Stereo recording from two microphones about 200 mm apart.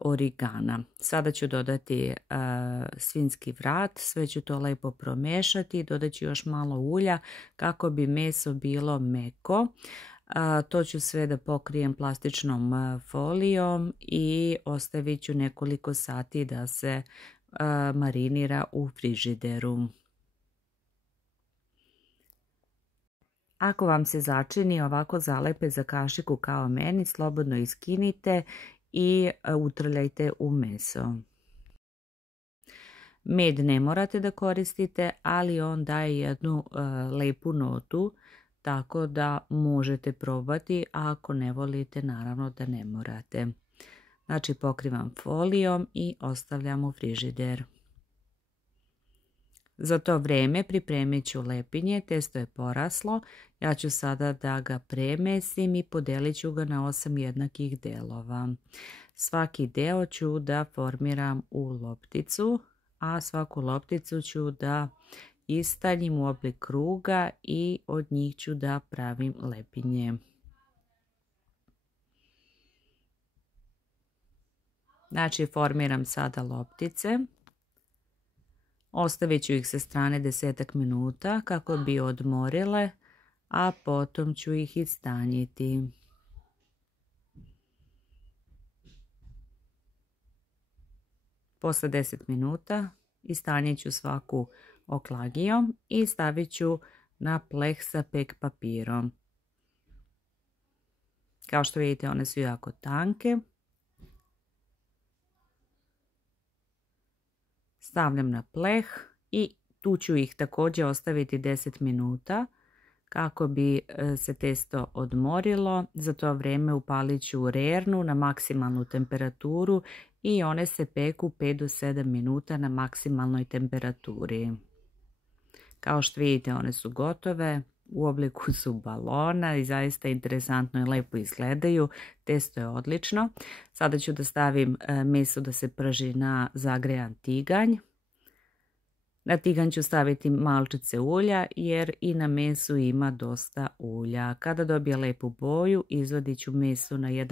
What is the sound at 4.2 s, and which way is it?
Speech, 5° left (ahead or behind).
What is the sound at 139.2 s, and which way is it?
Speech, 5° left (ahead or behind).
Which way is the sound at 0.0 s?
5° left (ahead or behind).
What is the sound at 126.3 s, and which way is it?
Speech, 5° left (ahead or behind).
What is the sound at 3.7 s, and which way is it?
Speech, 15° left (ahead or behind).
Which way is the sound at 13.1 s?
5° left (ahead or behind).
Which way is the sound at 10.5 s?
Centre (ahead or behind).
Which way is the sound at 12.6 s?
15° left (ahead or behind).